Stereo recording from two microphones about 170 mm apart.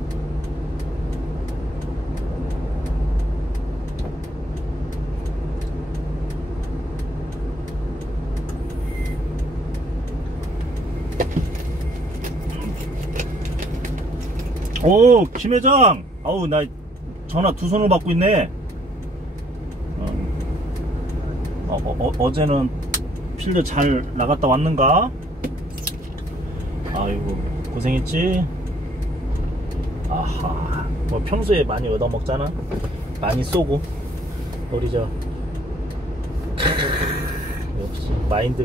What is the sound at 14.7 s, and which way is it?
Speech, 50° right (ahead or behind).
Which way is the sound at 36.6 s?
30° right (ahead or behind).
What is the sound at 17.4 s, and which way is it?
A man's voice, 40° right (ahead or behind).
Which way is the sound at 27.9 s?
50° right (ahead or behind).